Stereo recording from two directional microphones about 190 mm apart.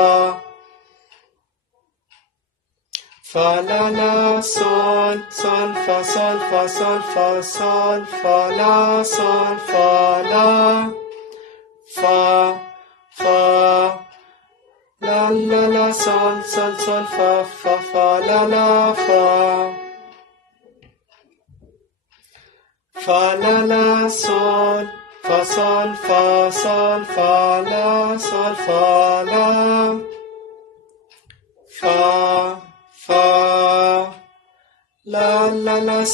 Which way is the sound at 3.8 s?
40° right (ahead or behind).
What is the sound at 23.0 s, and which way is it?
Music, 40° right (ahead or behind).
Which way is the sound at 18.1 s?
40° right (ahead or behind).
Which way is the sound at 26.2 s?
40° right (ahead or behind).